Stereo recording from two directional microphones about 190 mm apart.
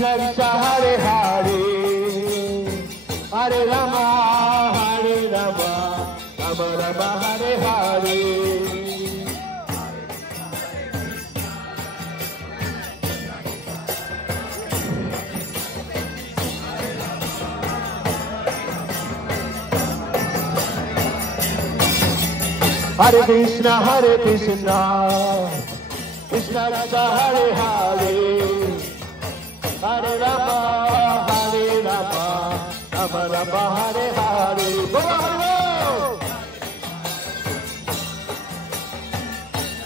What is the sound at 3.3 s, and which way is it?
Music, 20° right (ahead or behind).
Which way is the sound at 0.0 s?
30° right (ahead or behind).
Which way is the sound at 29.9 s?
25° right (ahead or behind).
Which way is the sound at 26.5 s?
25° right (ahead or behind).